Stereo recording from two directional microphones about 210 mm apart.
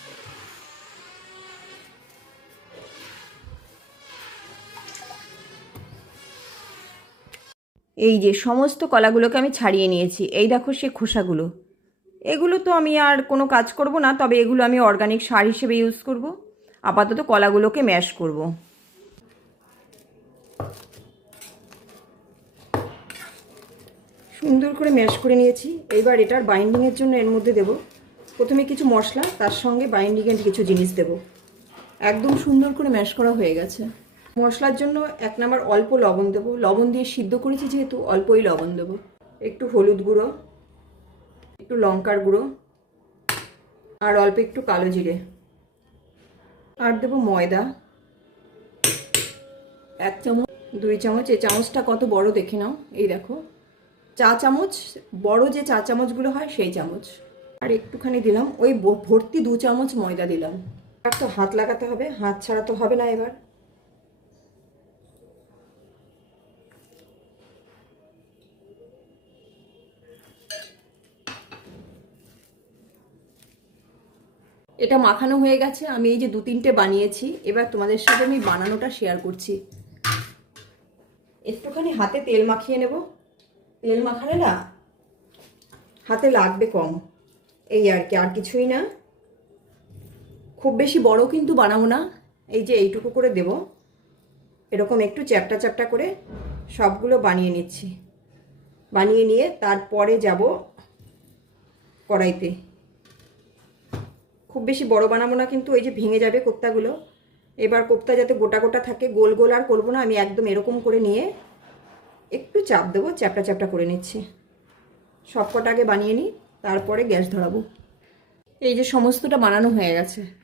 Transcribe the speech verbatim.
এই যে সমস্ত কলাগুলোকে আমি ছাড়িয়ে নিয়েছি। এই দেখো সে খোসাগুলো, এগুলো তো আমি আর কোনো কাজ করব না, তবে এগুলো আমি অর্গানিক সার হিসেবে ইউজ করব। আপাতত কলাগুলোকে ম্যাশ করব। সুন্দর করে ম্যাশ করে নিয়েছি। এইবার এটার বাইন্ডিংয়ের জন্য এর মধ্যে দেব প্রথমে কিছু মশলা, তার সঙ্গে বাইন্ডিংয়ের কিছু জিনিস দেব। একদম সুন্দর করে ম্যাশ করা হয়ে গেছে। মশলার জন্য এক নাম্বার অল্প লবণ দেবো, লবণ দিয়ে সিদ্ধ করেছি যেহেতু অল্পই লবণ দেবো। একটু হলুদ গুঁড়ো, একটু লঙ্কার গুঁড়ো, আর অল্প একটু কালো জিরে, আর দেবো ময়দা এক চামচ, দুই চামচ। এই চামচটা কত বড় দেখে নাও, এই দেখো চা চামচ, বড় যে চা চামচগুলো হয় সেই চামচ। আর একটুখানি দিলাম, ওই ভর্তি দু চামচ ময়দা দিলাম। আর তো হাত লাগাতে হবে, হাত ছাড়া তো হবে না। এবার এটা মাখানো হয়ে গেছে। আমি এই যে দু তিনটে বানিয়েছি, এবার তোমাদের সাথে আমি বানানোটা শেয়ার করছি। একটুখানি হাতে তেল মাখিয়ে নেব। তেল মাখালে না হাতে লাগবে কম, এই আর কি, আর কিছুই না। খুব বেশি বড় কিন্তু বানাবো না, এই যে এইটুকু করে দেব। এরকম একটু চ্যাপটা চ্যাপটা করে সবগুলো বানিয়ে নিচ্ছি। বানিয়ে নিয়ে তারপরে যাব কড়াইতে। খুব বেশি বড় বানাবো না কিন্তু, এই যে ভেঙে যাবে কোপ্তাগুলো। এবার কোপ্তা যাতে গোটা গোটা থাকে, গোল গোল আর করবো না, আমি একদম এরকম করে নিয়ে একটু চাপ দেবো, চ্যাপটা চ্যাপটা করে নিচ্ছি। সব কটা আগে বানিয়ে নিই, তারপরে গ্যাস ধরাবো। এই যে সমস্তটা বানানো হয়ে গেছে।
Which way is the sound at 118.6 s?
50° right (ahead or behind).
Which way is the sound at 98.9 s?
40° right (ahead or behind).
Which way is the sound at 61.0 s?
45° right (ahead or behind).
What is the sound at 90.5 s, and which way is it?
A woman's voice, 45° right (ahead or behind).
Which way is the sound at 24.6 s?
45° right (ahead or behind).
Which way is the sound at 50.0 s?
50° right (ahead or behind).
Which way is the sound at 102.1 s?
45° right (ahead or behind).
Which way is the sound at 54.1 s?
45° right (ahead or behind).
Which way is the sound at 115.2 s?
40° right (ahead or behind).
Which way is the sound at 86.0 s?
45° right (ahead or behind).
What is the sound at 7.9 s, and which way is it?
A woman's voice, 10° right (ahead or behind).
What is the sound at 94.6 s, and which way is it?
A woman's voice, 45° right (ahead or behind).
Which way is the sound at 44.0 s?
50° right (ahead or behind).